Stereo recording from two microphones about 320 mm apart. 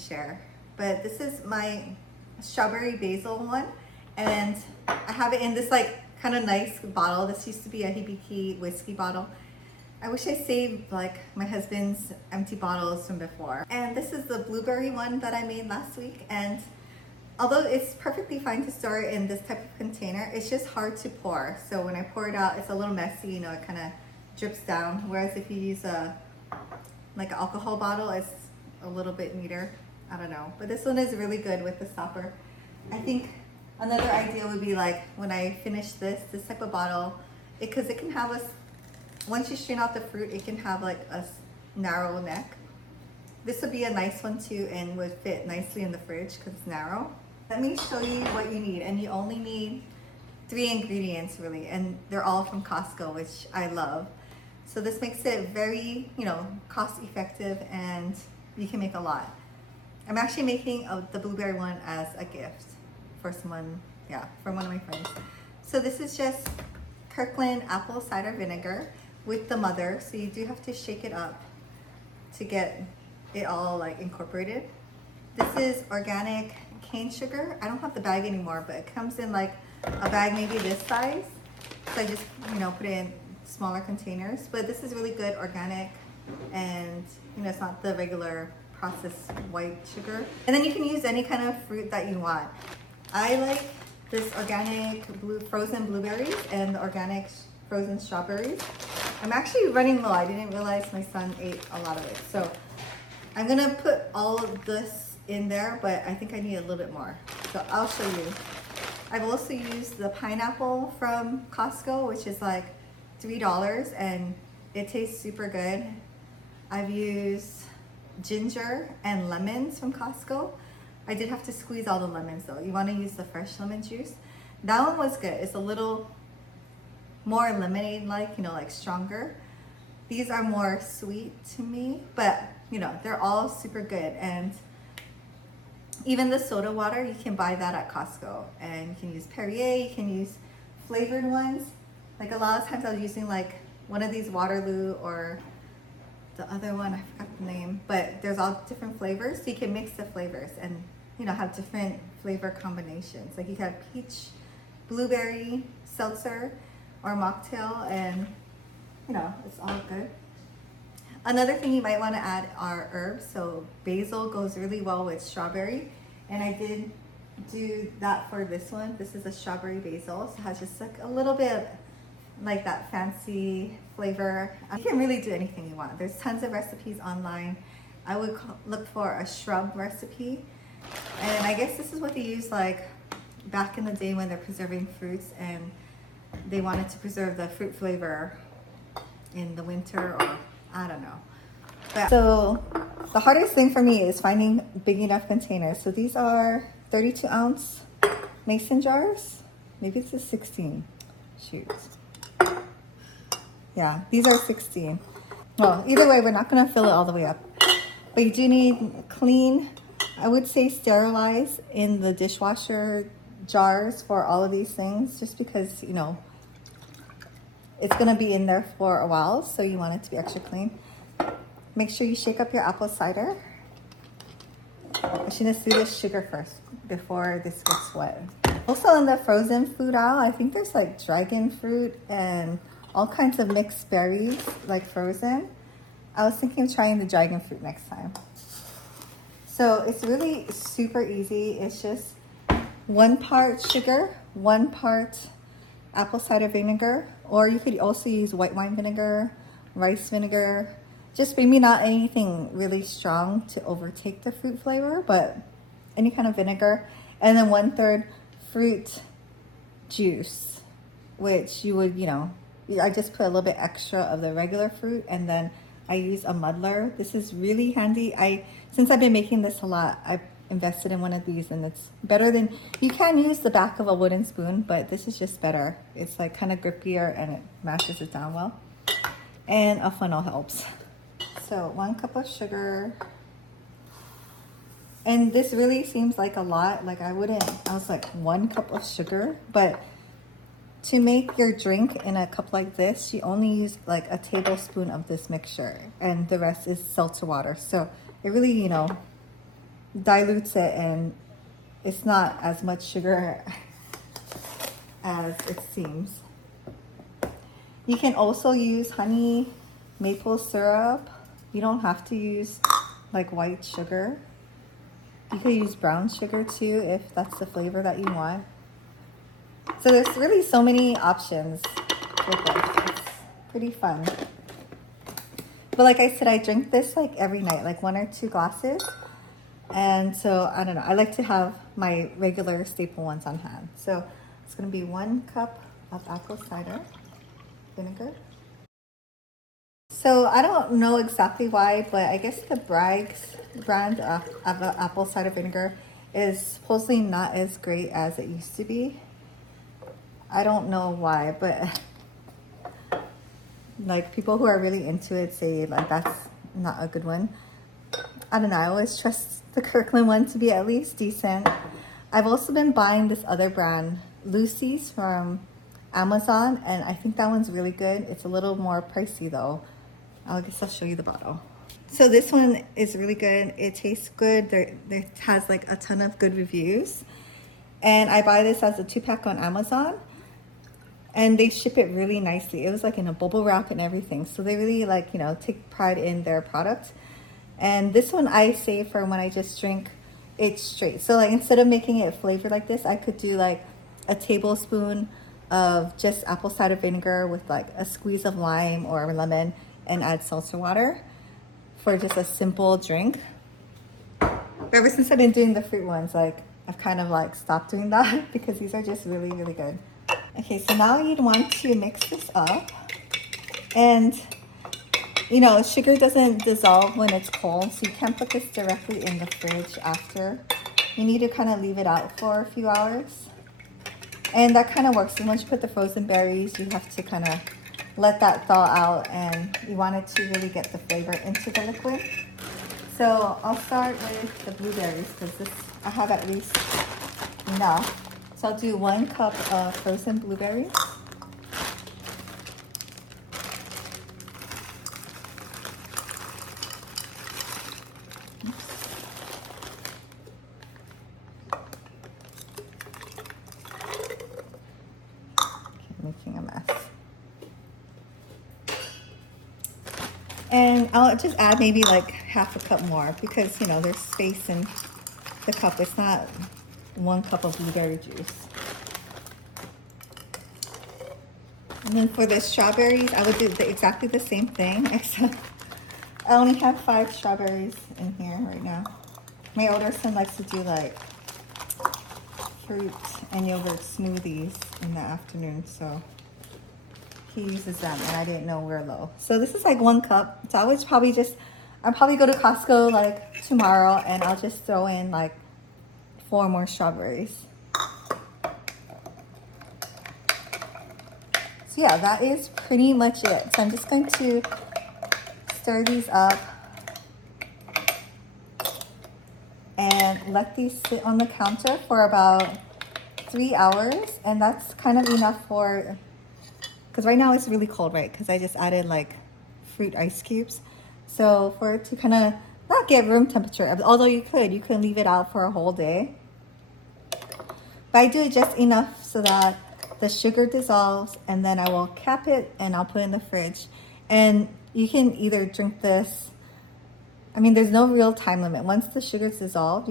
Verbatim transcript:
share. But this is my strawberry basil one, and I have it in this like kind of nice bottle. This used to be a Hibiki whiskey bottle. I wish I saved like my husband's empty bottles from before. And this is the blueberry one that I made last week, and although it's perfectly fine to store it in this type of container, it's just hard to pour. So when I pour it out, it's a little messy, you know, it kind of drips down. Whereas if you use a like an alcohol bottle, it's a little bit neater. I don't know, but this one is really good with the stopper. I think another idea would be like when I finish this, this type of bottle, because it, it can have a, once you strain out the fruit, it can have like a narrow neck. This would be a nice one too and would fit nicely in the fridge because it's narrow. Let me show you what you need, and you only need three ingredients really, and they're all from Costco, which I love. So this makes it very, you know, cost effective, and you can make a lot. I'm actually making a, the blueberry one as a gift for someone, yeah, for one of my friends. So this is just Kirkland apple cider vinegar with the mother. So you do have to shake it up to get it all like incorporated. This is organic cane sugar. I don't have the bag anymore, but it comes in like a bag maybe this size. So I just, you know, put it in smaller containers. But this is really good, organic, and you know, it's not the regular processed white sugar. And then you can use any kind of fruit that you want. I like this organic blue frozen blueberries and the organic frozen strawberries. I'm actually running low. I didn't realize my son ate a lot of it. So I'm gonna put all of this in there, but I think I need a little bit more. So I'll show you. I've also used the pineapple from Costco, which is like three dollars, and it tastes super good. I've used ginger and lemons from Costco. I did have to squeeze all the lemons though. You want to use the fresh lemon juice. That one was good. It's a little more lemonade like, you know, like stronger. These are more sweet to me, but you know, they're all super good. And even the soda water, you can buy that at Costco, and you can use Perrier, you can use flavored ones. Like a lot of times I was using like one of these Waterloo or the other one, I forgot the name, but there's all different flavors. So you can mix the flavors and, you know, have different flavor combinations. Like you have peach, blueberry, seltzer, or mocktail, and you know, it's all good. Another thing you might want to add are herbs. So basil goes really well with strawberry, and I did do that for this one. This is a strawberry basil, so it has just like a little bit of like that fancy flavor. You can really do anything you want. There's tons of recipes online. I would look for a shrub recipe, and I guess this is what they use like back in the day when they're preserving fruits and they wanted to preserve the fruit flavor in the winter, or I don't know. But, so the hardest thing for me is finding big enough containers. So these are thirty-two ounce mason jars. Maybe it's a sixteen. Shoot. Yeah, these are sixteen. Well, either way, we're not gonna fill it all the way up. But you do need clean, I would say sterilize in the dishwasher jars for all of these things, just because, you know, it's gonna be in there for a while, so you want it to be extra clean. Make sure you shake up your apple cider. I should just do this sugar first before this gets wet. Also in the frozen food aisle, I think there's like dragon fruit and all kinds of mixed berries, like frozen. I was thinking of trying the dragon fruit next time. So it's really super easy. It's just one part sugar, one part apple cider vinegar, or you could also use white wine vinegar, rice vinegar. Just maybe not anything really strong to overtake the fruit flavor, but any kind of vinegar. And then one third fruit juice, which you would, you know, I just put a little bit extra of the regular fruit, and then I use a muddler. This is really handy. I since I've been making this a lot, I've invested in one of these, and it's better than, you can use the back of a wooden spoon, but this is just better. It's like kind of grippier and it mashes it down well. And a funnel helps. So one cup of sugar, And this really seems like a lot. Like I wouldn't, I was like one cup of sugar, but to make your drink in a cup like this, you only use like a tablespoon of this mixture and the rest is seltzer water. So it really, you know, dilutes it and it's not as much sugar as it seems. You can also use honey, maple syrup. You don't have to use like white sugar. You could use brown sugar too if that's the flavor that you want. So there's really so many options with this. It's pretty fun. But like I said, I drink this like every night, like one or two glasses. And so, I don't know, I like to have my regular staple ones on hand. So it's gonna be one cup of apple cider vinegar. So I don't know exactly why, but I guess the Bragg's brand of, of apple cider vinegar is supposedly not as great as it used to be. I don't know why, but like people who are really into it say like that's not a good one. I don't know, I always trust the Kirkland one to be at least decent. I've also been buying this other brand, Lucy's, from Amazon, and I think that one's really good. It's a little more pricey though. I guess I'll show you the bottle. So this one is really good. It tastes good. There, it has like a ton of good reviews. And I buy this as a two pack on Amazon. And they ship it really nicely. It was like in a bubble wrap and everything. So they really like, you know, take pride in their product. And this one I save for when I just drink it straight. So like instead of making it flavored like this, I could do like a tablespoon of just apple cider vinegar with like a squeeze of lime or lemon and add seltzer water for just a simple drink. Ever since I've been doing the fruit ones, like I've kind of like stopped doing that because these are just really, really good. Okay, so now you'd want to mix this up. And, you know, sugar doesn't dissolve when it's cold, so you can't put this directly in the fridge after. You need to kind of leave it out for a few hours. And that kind of works. So once you put the frozen berries, you have to kind of let that thaw out, and you want it to really get the flavor into the liquid. So I'll start with the blueberries because this I have at least enough. So I'll do one cup of frozen blueberries. Making a mess. And I'll just add maybe like half a cup more because, you know, there's space in the cup. It's not one cup of blueberry juice. And then for the strawberries, I would do the, exactly the same thing, except I only have five strawberries in here right now. My older son likes to do like fruit and yogurt smoothies in the afternoon, so he uses them, and I didn't know we're low. So this is like one cup. So I would probably just, I'll probably go to Costco like tomorrow, and I'll just throw in like four more strawberries. So yeah, that is pretty much it. So I'm just going to stir these up and let these sit on the counter for about three hours. And that's kind of enough for, because right now it's really cold, right? Because I just added like fruit ice cubes. So for it to kind of not get room temperature, although you could, you could leave it out for a whole day. But I do it just enough so that the sugar dissolves, and then I will cap it and I'll put it in the fridge. And you can either drink this, I mean, there's no real time limit. Once the sugar's dissolved,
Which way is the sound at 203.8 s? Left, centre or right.
Centre.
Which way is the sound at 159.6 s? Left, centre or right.
Centre.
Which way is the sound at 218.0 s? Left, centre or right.
Centre.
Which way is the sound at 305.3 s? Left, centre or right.
Centre.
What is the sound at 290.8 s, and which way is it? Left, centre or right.
Speech, centre.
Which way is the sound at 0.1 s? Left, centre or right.
Centre.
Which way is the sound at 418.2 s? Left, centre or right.
Centre.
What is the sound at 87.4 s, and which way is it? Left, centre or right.
A woman's voice, centre.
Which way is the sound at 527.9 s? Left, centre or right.
Centre.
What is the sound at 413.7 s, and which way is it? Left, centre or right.
Dishes, centre.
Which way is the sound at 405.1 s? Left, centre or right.
Centre.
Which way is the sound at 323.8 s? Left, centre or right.
Centre.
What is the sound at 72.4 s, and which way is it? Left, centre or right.
A woman's voice, centre.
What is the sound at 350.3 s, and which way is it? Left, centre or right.
A woman's voice, centre.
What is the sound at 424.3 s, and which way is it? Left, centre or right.
Speech, centre.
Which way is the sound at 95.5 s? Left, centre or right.
Centre.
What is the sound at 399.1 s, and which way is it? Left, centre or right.
A woman's voice, centre.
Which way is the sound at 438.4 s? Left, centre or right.
Centre.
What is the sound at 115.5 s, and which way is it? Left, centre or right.
Speech, centre.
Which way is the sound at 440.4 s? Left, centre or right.
Centre.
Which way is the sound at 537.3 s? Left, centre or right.
Centre.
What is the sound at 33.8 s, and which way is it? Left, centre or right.
A woman's voice, centre.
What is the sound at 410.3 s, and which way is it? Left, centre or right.
Dishes, centre.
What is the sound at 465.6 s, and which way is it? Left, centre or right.
Speech, left.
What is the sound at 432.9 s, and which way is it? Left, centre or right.
Speech, centre.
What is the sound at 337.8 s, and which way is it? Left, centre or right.
A woman's voice, centre.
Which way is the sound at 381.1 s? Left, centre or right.
Centre.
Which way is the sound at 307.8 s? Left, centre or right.
Centre.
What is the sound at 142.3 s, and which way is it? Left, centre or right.
A woman's voice, centre.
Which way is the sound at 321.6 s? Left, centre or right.
Centre.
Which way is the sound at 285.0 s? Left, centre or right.
Centre.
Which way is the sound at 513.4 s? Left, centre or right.
Centre.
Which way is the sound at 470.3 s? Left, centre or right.
Centre.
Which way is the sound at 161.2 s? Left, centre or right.
Centre.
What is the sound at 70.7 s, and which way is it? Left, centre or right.
A woman's voice, centre.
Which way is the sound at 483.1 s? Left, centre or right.
Left.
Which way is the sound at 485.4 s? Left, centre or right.
Left.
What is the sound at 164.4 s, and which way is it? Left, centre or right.
A woman's voice, centre.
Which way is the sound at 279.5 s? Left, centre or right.
Centre.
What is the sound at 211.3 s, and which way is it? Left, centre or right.
A woman's voice, centre.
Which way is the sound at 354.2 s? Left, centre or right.
Centre.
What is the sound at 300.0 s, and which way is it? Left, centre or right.
Speech, centre.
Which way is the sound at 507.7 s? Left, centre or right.
Centre.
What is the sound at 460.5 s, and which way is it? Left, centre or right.
Speech, left.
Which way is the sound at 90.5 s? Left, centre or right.
Centre.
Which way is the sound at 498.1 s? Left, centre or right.
Centre.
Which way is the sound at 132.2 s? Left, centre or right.
Centre.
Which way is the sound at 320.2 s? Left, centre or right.
Centre.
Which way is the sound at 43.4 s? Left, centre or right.
Centre.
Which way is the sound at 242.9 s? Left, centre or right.
Left.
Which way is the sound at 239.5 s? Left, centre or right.
Centre.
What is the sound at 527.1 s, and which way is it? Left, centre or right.
Typing, centre.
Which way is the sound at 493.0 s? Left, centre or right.
Centre.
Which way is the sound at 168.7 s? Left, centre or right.
Centre.